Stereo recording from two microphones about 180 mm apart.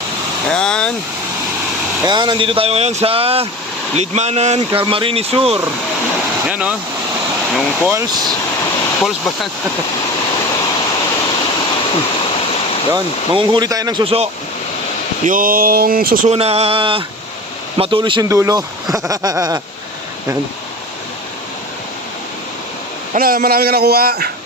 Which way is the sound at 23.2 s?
55° right (ahead or behind).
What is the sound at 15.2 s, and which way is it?
Speech, 50° right (ahead or behind).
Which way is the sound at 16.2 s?
35° right (ahead or behind).